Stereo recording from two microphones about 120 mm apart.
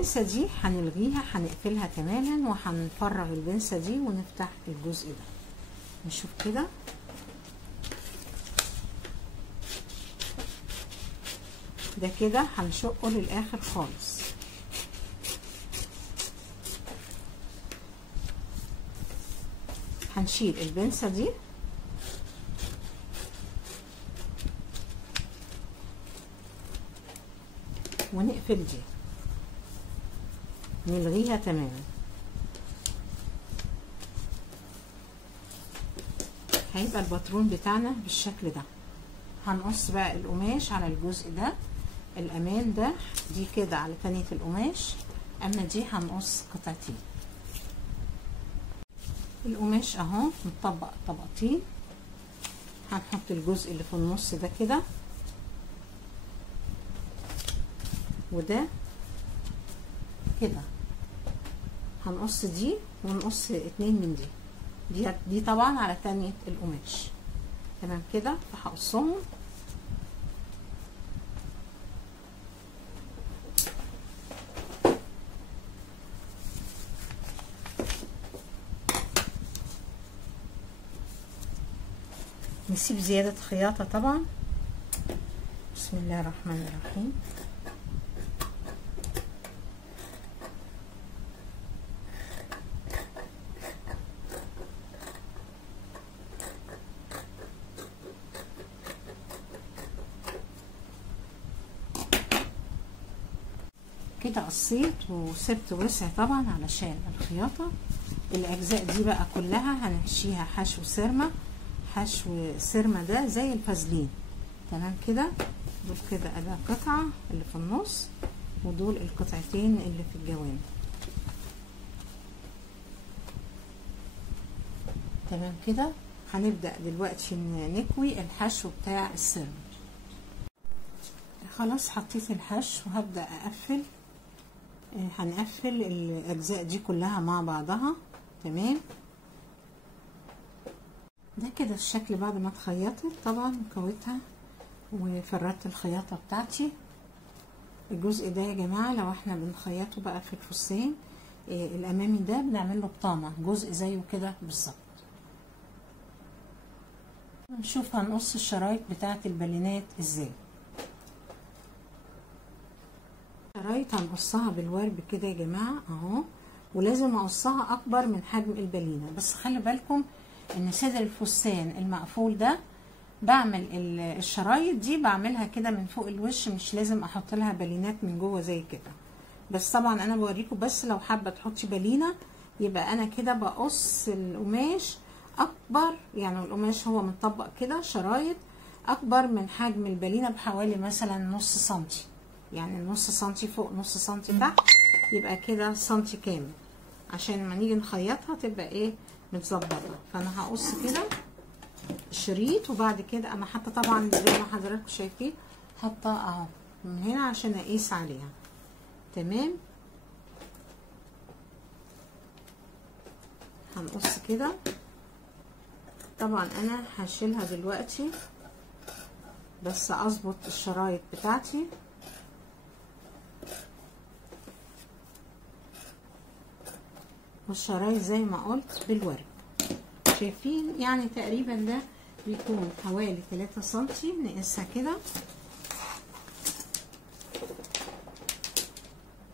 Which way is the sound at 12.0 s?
15° left (ahead or behind).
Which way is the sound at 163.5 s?
20° left (ahead or behind).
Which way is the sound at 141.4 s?
25° left (ahead or behind).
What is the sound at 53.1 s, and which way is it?
Speech, 20° left (ahead or behind).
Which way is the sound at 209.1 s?
10° left (ahead or behind).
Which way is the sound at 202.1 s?
5° left (ahead or behind).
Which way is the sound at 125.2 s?
25° left (ahead or behind).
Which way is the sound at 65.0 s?
10° left (ahead or behind).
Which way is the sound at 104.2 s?
15° left (ahead or behind).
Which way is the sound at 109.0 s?
15° left (ahead or behind).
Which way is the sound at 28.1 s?
15° left (ahead or behind).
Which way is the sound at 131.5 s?
20° left (ahead or behind).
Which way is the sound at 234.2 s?
Centre (ahead or behind).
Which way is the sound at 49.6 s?
10° left (ahead or behind).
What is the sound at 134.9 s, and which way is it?
A woman's voice, 25° left (ahead or behind).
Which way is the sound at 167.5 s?
25° left (ahead or behind).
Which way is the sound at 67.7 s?
15° left (ahead or behind).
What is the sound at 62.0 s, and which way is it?
Speech, 15° left (ahead or behind).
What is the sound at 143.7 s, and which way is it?
A woman's voice, 25° left (ahead or behind).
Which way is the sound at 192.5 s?
20° left (ahead or behind).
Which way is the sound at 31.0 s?
20° left (ahead or behind).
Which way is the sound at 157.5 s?
15° left (ahead or behind).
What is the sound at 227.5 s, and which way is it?
Speech, 30° left (ahead or behind).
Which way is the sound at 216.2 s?
20° left (ahead or behind).